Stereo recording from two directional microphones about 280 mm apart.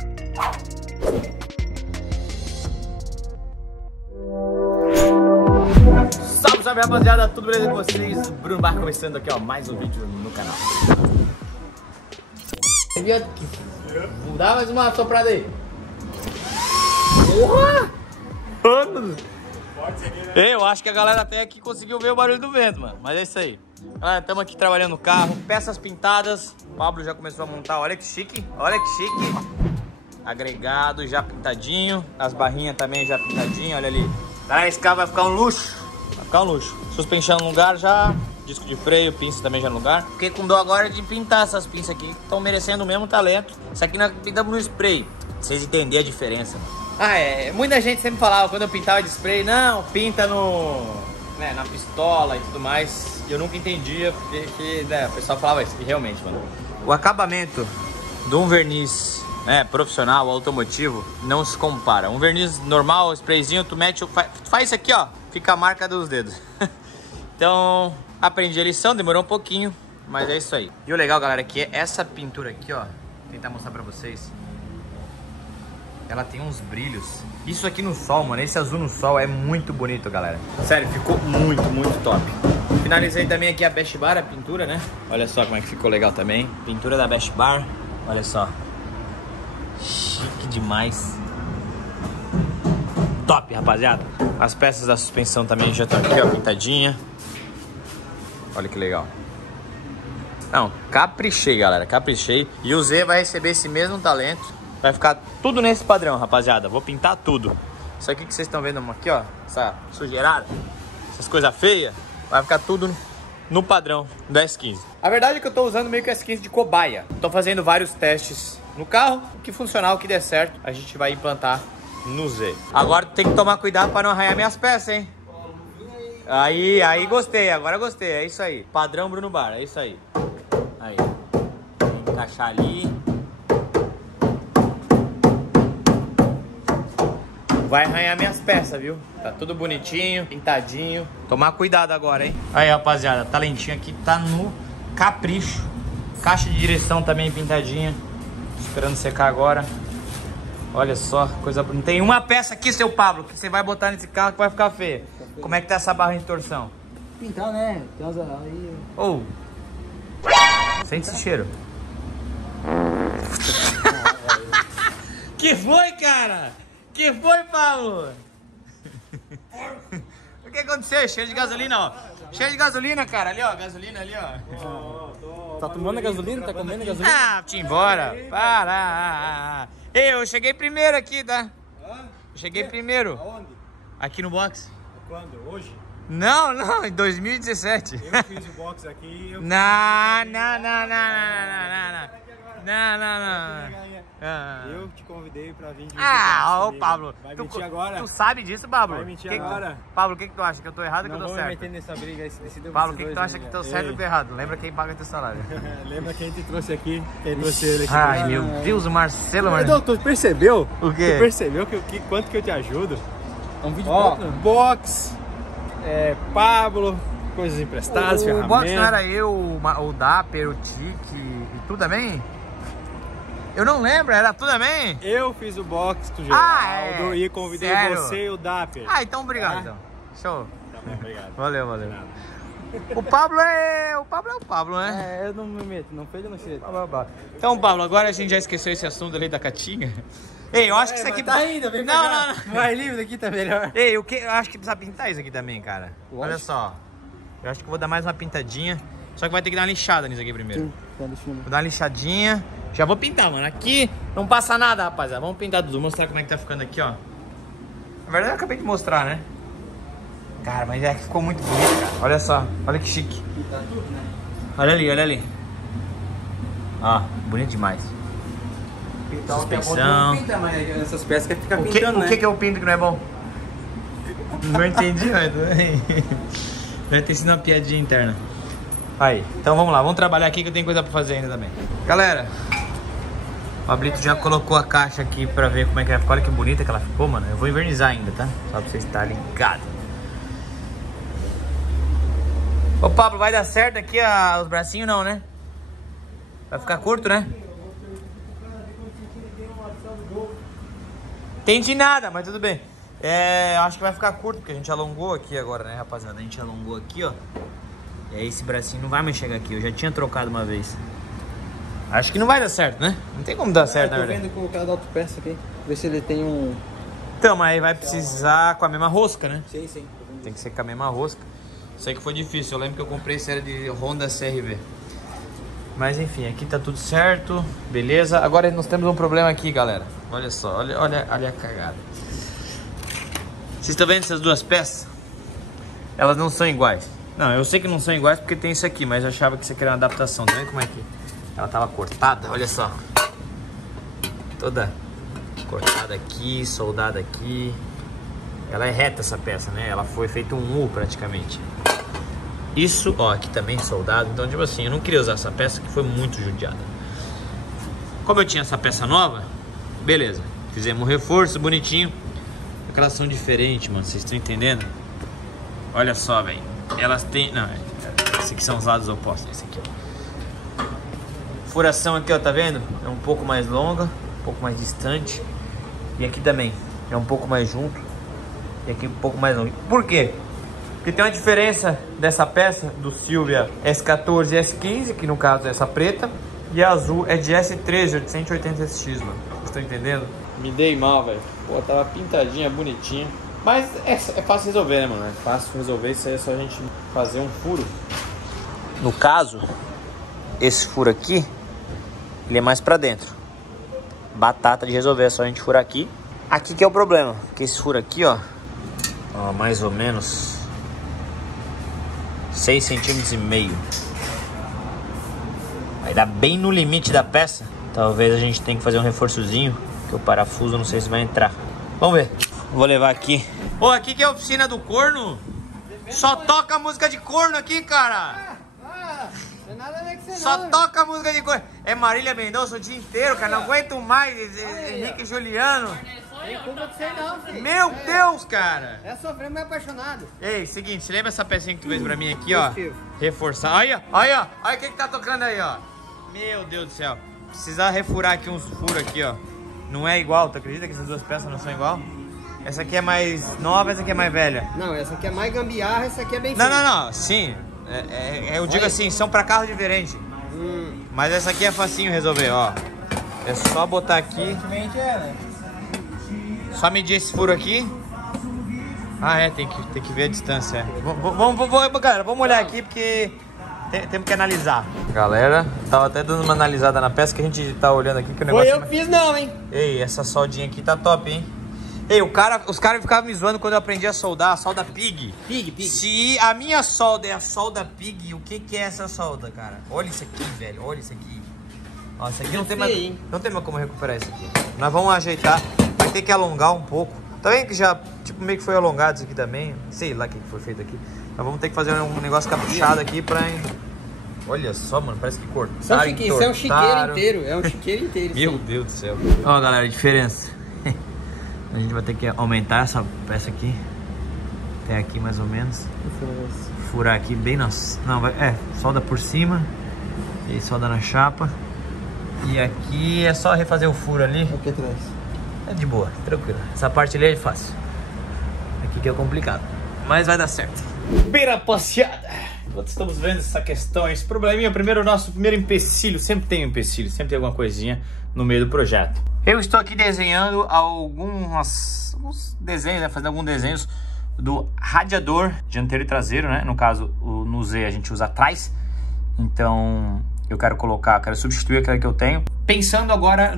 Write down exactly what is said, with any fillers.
Salve, salve rapaziada, tudo beleza com vocês? Bruno Bar começando aqui, ó, mais um vídeo no canal. Vou dar mais uma soprada aí. Porra! Mano! Eu acho que a galera até aqui conseguiu ver o barulho do vento, mano. Mas é isso aí. Galera, estamos aqui trabalhando no carro, peças pintadas. O Pablo já começou a montar, olha que chique, olha que chique. Agregado já pintadinho, as barrinhas também já pintadinho, olha ali. Galera, esse carro vai ficar um luxo, vai ficar um luxo. Suspensão no lugar já, disco de freio, pinça também já no lugar. Fiquei com dó agora de pintar essas pinças aqui, que estão merecendo o mesmo talento. Isso aqui nós pintamos no spray, pra vocês entenderem a diferença. Ah, é, muita gente sempre falava quando eu pintava de spray, não, pinta no, né, na pistola e tudo mais. E eu nunca entendia, porque né, o pessoal falava isso, e realmente, mano. O acabamento de um verniz, né, profissional, automotivo, não se compara. Um verniz normal, sprayzinho, tu mete, faz, faz isso aqui, ó, fica a marca dos dedos. Então, aprendi a lição, demorou um pouquinho, mas é isso aí. E o legal, galera, é que essa pintura aqui, ó, vou tentar mostrar pra vocês. Ela tem uns brilhos. Isso aqui no sol, mano, esse azul no sol é muito bonito, galera. Sério, ficou muito, muito top. Finalizei também aqui a Best Bar, a pintura, né? Olha só como é que ficou legal também. Pintura da Best Bar, olha só. Chique demais. Top, rapaziada. As peças da suspensão também já estão aqui, ó, pintadinha. Olha que legal. Não, caprichei, galera, caprichei. E o Z vai receber esse mesmo talento. Vai ficar tudo nesse padrão, rapaziada. Vou pintar tudo. Isso aqui que vocês estão vendo aqui, ó, essa sujeirada, essas coisas feias, vai ficar tudo no padrão do S quinze. A verdade é que eu tô usando meio que o S quinze de cobaia. Tô fazendo vários testes no carro. O que funcionar, o que der certo, a gente vai implantar no Z. Agora tem que tomar cuidado para não arranhar minhas peças, hein? Aí, aí gostei, agora gostei. É isso aí. Padrão Bruno Bar, é isso aí. Aí. Tem que encaixar ali. Vai arranhar minhas peças, viu? Tá tudo bonitinho, pintadinho. Tomar cuidado agora, hein? Aí, rapaziada, talentinho aqui tá no capricho. Caixa de direção também pintadinha. Esperando secar agora. Olha só, coisa... Não tem uma peça aqui, seu Pablo, que você vai botar nesse carro que vai ficar feia. Como é que tá essa barra de torção? Pintar, né? Tem umas aí... Ou... Oh. Sente esse cheiro. Que foi, cara? Que foi, Paulo? O que aconteceu? Cheio de gasolina, ó. Cheio de gasolina, cara. Ali, ó. Gasolina ali, ó. Tá tomando gasolina? Tá comendo gasolina? Ah, te embora. Para. Ei, eu cheguei primeiro aqui, tá? Cheguei primeiro. Aonde? Aqui no box. Quando? Hoje? Não, não. Em dois mil e dezessete. Eu fiz o box aqui. Eu... Não, não, não, não, não, não, não. Não, não, não. Ah. Eu te convidei pra vir de Ah, ô Pablo. Vai tu, mentir agora? Tu sabe disso, Pablo? Vai mentir que, agora? Pablo, o que, que tu acha? Que eu tô errado ou que eu tô certo? Não vou me meter nessa briga. Esse Pablo, o que, que tu acha que eu tô certo ou tô errado? Lembra quem paga teu salário. Lembra quem te trouxe aqui? Quem trouxe ele aqui? Ai, meu Deus, o Marcelo, Marcelo. Tu percebeu? O quê? Tu percebeu que, que, quanto que eu te ajudo? É um vídeo Ó, box, é, Pablo, coisas emprestadas, o, ferramentas. O box não era eu, o Dapper, o Tique e tu também? Eu não lembro, era tu também? Eu fiz o box do Geraldo ah, é? e convidei Sério? você e o Dapper. Ah, então obrigado. Ah. Então. Show. Tá bom, obrigado. Valeu, valeu. O Pablo é... O Pablo é o Pablo, né? É, eu não me meto, não fez, eu não sei. Então, Pablo, agora a gente já esqueceu esse assunto ali da Caatinga. Ei, eu acho é, que isso aqui... Tá ainda, vem Não, não, não. Vai livre daqui tá melhor. Ei, eu, que... eu acho que precisa pintar isso aqui também, cara. Lógico. Olha só. Eu acho que vou dar mais uma pintadinha. Só que vai ter que dar uma lixada nisso aqui primeiro. Sim, vou dar uma lixadinha. Já vou pintar, mano. Aqui não passa nada, rapaziada. Vamos pintar tudo. Vou mostrar como é que tá ficando aqui, ó. Na verdade eu acabei de mostrar, né? Cara, mas é que ficou muito bonito, cara. Olha só. Olha que chique. Pintar tudo, né? Olha ali, olha ali. Ó, bonito demais. Pintar suspensão. Pinta, mas essas peças que fica pintando, o que, né? O que que eu pinto que não é bom? Não entendi, mas... Deve ter sido uma piadinha interna. Aí, então vamos lá. Vamos trabalhar aqui que eu tenho coisa pra fazer ainda também. Galera... O Pablito já colocou a caixa aqui pra ver como é que ela ficou. Olha que bonita que ela ficou, mano. Eu vou invernizar ainda, tá? Só pra vocês estarem ligados. Ô, Pablo, vai dar certo aqui a... os bracinhos não, né? Vai ficar curto, né? Entendi nada, mas tudo bem. É, acho que vai ficar curto, porque a gente alongou aqui agora, né, rapaziada? A gente alongou aqui, ó. E aí esse bracinho não vai mais chegar aqui. Eu já tinha trocado uma vez. Acho que não vai dar certo, né? Não tem como dar ah, certo, na verdade. Eu tô vendo colocar da autopeça aqui. Ver se ele tem um... Então, mas aí vai precisar com a mesma rosca, né? Sim, sim. Tem que ser com a mesma rosca. Isso aí que foi difícil. Eu lembro que eu comprei série de Honda C R V. Mas enfim, aqui tá tudo certo. Beleza. Agora nós temos um problema aqui, galera. Olha só, olha, olha, olha a cagada. Vocês estão vendo essas duas peças? Elas não são iguais. Não, eu sei que não são iguais porque tem isso aqui, mas eu achava que isso aqui era uma adaptação. Tá vendo como é que ela tava cortada? Olha só. Toda cortada aqui, soldada aqui. Ela é reta essa peça, né? Ela foi feita um U praticamente. Isso, ó, aqui também soldado. Então, tipo assim, eu não queria usar essa peça que foi muito judiada. Como eu tinha essa peça nova, beleza. Fizemos um reforço bonitinho. Elas são diferentes, mano. Vocês estão entendendo? Olha só, velho. Elas têm... Não, esses aqui são os lados opostos. Esse aqui, ó. Furação aqui, ó, tá vendo? É um pouco mais longa, um pouco mais distante. E aqui também. É um pouco mais junto. E aqui um pouco mais longe. Por quê? Porque tem uma diferença dessa peça do Silvia S quatorze e S quinze, que no caso é essa preta, e a azul é de S treze oitocentos e oitenta S X, mano. Vocês estão entendendo? Me dei mal, velho. Pô, tava pintadinha, bonitinha. Mas é, é fácil resolver, né, mano? É fácil resolver. Isso aí é só a gente fazer um furo. No caso, esse furo aqui, ele é mais pra dentro. Batata de resolver, é só a gente furar aqui. Aqui que é o problema, porque esse furo aqui, ó, ó mais ou menos seis centímetros e meio. Vai dar bem no limite da peça. Talvez a gente tenha que fazer um reforçozinho, que o parafuso não sei se vai entrar. Vamos ver. Vou levar aqui. Pô, aqui que é a oficina do corno. Só toca música de corno aqui, cara. Ah, não nada a ver com você Só não, toca né? música de corno. É Marília Mendonça o dia inteiro, cara. Não aguento mais. Henrique e Juliano. Tem culpa de você não, filho. Meu é. Deus, cara. É sofrendo, mas apaixonado. Ei, seguinte, você lembra essa pecinha que tu fez pra mim aqui, ó? Reforçar. Aí, ó. Aí, ó. Olha o que que tá tocando aí, ó. Meu Deus do céu. Precisar refurar aqui uns furos aqui, ó. Não é igual, tu acredita que essas duas peças não são igual? Essa aqui é mais nova, essa aqui é mais velha. Não, essa aqui é mais gambiarra, essa aqui é bem feita. Não, não, não, sim. É, é, eu digo assim, são pra carro diferente. Hum. Mas essa aqui é facinho resolver, ó. É só botar aqui. Só medir esse furo aqui. Ah, é, tem que, tem que ver a distância. É. Vamos, vamos, galera, vamos olhar aqui porque tem, temos que analisar. Galera, tava até dando uma analisada na peça que a gente tá olhando aqui. Que o negócio Foi eu que fiz não, hein? Ei, essa soldinha aqui tá top, hein? Ei, o cara, os caras ficavam me zoando quando eu aprendi a soldar a solda Pig. Pig, Pig. Se a minha solda é a solda Pig, o que que é essa solda, cara? Olha isso aqui, velho, olha isso aqui. Ó, isso aqui não tem, mais, não tem mais como recuperar isso aqui. Nós vamos ajeitar, vai ter que alongar um pouco. Tá vendo que já, tipo, meio que foi alongado isso aqui também? Sei lá o que foi feito aqui. Nós vamos ter que fazer um negócio caprichado aqui pra... Olha só, mano, parece que cortaram. Isso é um chiqueiro inteiro, é um chiqueiro inteiro. Meu Deus do céu. Ó, galera, a diferença. A gente vai ter que aumentar essa peça aqui. Até aqui mais ou menos. Furar aqui bem nas... Não, vai... É, solda por cima. E aí solda na chapa. E aqui é só refazer o furo ali. Aqui atrás. É de boa, tranquilo. Essa parte ali é fácil. Aqui que é complicado. Mas vai dar certo. Bem, rapaziada, enquanto estamos vendo essa questão, esse probleminha, primeiro o nosso primeiro empecilho. Sempre tem um empecilho, sempre tem alguma coisinha no meio do projeto. Eu estou aqui desenhando algumas, alguns desenhos, né? Fazendo alguns desenhos do radiador dianteiro e traseiro, né? No caso, o, no Z a gente usa atrás. Então, eu quero colocar, quero substituir aquela que eu tenho. Pensando agora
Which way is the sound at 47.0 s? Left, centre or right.
Centre.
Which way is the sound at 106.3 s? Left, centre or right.
Left.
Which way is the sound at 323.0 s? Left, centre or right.
Centre.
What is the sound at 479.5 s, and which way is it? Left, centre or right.
Speech, centre.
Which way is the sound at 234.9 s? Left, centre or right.
Centre.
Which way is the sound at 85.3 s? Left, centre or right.
Left.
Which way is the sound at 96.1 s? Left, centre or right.
Centre.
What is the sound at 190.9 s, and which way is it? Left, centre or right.
Speech, centre.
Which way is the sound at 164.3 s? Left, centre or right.
Centre.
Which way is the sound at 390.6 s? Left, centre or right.
Left.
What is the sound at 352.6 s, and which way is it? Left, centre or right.
A man's voice, left.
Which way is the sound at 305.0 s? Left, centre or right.
Centre.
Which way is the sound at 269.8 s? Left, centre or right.
Left.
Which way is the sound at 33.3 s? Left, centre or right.
Centre.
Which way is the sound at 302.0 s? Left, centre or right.
Centre.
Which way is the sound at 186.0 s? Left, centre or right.
Centre.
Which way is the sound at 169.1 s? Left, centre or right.
Left.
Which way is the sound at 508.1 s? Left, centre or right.
Left.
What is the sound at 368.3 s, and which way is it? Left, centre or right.
A man's voice, left.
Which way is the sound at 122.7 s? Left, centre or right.
Centre.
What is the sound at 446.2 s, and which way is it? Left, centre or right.
A man's voice, left.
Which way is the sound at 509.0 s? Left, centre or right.
Centre.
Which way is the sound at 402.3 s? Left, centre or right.
Centre.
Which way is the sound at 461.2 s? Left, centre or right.
Centre.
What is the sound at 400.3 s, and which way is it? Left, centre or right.
Speech, centre.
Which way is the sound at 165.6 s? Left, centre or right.
Left.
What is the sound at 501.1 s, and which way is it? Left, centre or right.
A man's voice, centre.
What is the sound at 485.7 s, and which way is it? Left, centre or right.
A man's voice, centre.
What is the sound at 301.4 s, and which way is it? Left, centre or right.
A man's voice, left.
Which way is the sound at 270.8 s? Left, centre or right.
Centre.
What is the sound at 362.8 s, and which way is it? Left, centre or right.
Speech, left.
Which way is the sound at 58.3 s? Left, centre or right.
Centre.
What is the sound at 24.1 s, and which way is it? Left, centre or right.
A man's voice, centre.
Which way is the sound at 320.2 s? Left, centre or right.
Centre.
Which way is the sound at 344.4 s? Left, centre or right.
Centre.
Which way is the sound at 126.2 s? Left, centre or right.
Centre.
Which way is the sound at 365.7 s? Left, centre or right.
Centre.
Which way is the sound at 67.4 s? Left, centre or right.
Left.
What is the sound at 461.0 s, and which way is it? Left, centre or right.
Speech, centre.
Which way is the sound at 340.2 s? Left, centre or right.
Centre.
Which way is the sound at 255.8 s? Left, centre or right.
Left.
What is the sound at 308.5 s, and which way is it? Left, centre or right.
Speech, centre.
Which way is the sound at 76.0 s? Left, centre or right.
Centre.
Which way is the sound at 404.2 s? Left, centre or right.
Centre.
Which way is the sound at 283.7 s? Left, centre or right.
Centre.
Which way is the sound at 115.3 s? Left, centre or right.
Centre.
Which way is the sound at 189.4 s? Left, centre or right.
Centre.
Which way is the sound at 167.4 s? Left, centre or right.
Centre.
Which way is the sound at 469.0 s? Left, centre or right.
Centre.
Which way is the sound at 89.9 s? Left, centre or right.
Centre.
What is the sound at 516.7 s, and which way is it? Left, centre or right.
A man's voice, centre.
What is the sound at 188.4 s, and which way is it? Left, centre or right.
Speech, centre.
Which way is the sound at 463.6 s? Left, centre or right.
Centre.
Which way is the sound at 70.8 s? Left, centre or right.
Centre.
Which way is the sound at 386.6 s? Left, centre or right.
Centre.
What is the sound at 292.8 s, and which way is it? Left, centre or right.
A man's voice, centre.